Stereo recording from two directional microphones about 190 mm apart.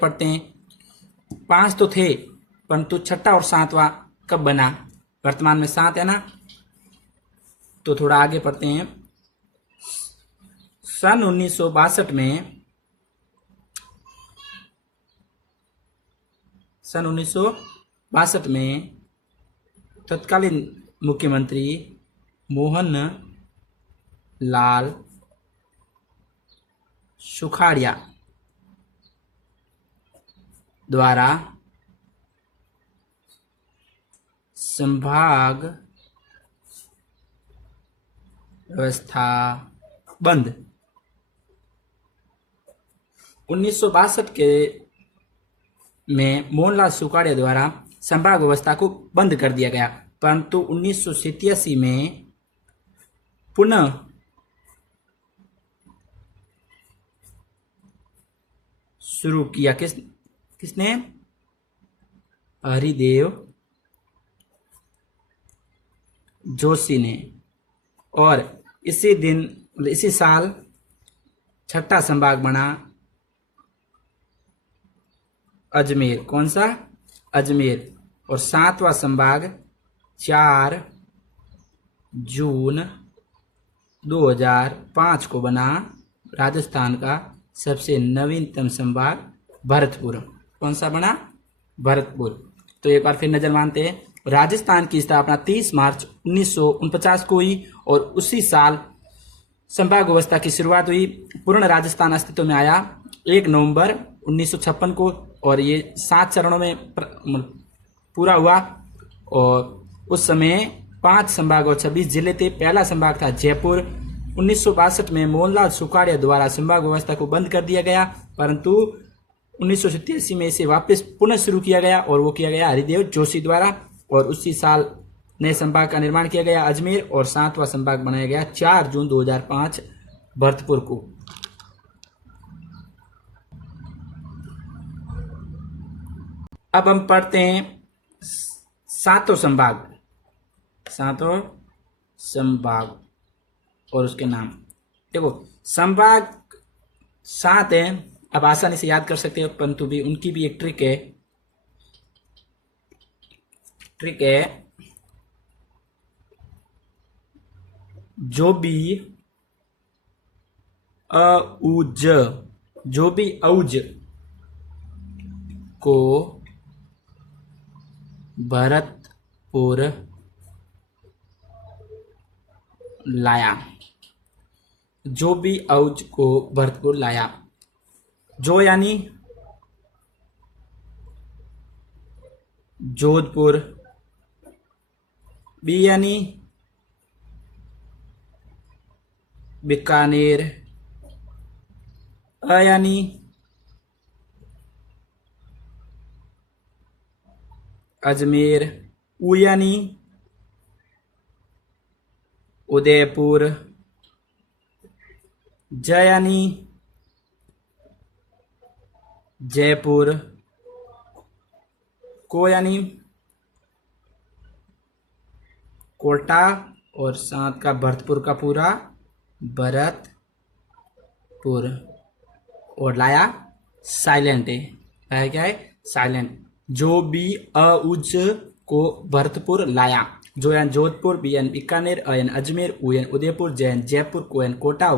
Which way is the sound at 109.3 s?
55° left (ahead or behind).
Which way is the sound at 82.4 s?
60° left (ahead or behind).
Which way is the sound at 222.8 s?
60° left (ahead or behind).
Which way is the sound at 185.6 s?
70° left (ahead or behind).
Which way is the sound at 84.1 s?
60° left (ahead or behind).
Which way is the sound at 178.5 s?
70° left (ahead or behind).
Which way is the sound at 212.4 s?
70° left (ahead or behind).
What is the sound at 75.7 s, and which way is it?
Speech, 65° left (ahead or behind).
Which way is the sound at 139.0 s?
75° left (ahead or behind).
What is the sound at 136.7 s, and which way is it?
Speech, 65° left (ahead or behind).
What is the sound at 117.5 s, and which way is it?
Speech, 50° left (ahead or behind).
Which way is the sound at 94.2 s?
55° left (ahead or behind).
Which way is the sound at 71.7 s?
60° left (ahead or behind).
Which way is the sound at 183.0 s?
70° left (ahead or behind).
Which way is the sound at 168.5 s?
70° left (ahead or behind).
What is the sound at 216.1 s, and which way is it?
Speech, 70° left (ahead or behind).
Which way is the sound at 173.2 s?
70° left (ahead or behind).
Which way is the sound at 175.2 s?
70° left (ahead or behind).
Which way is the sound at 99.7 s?
55° left (ahead or behind).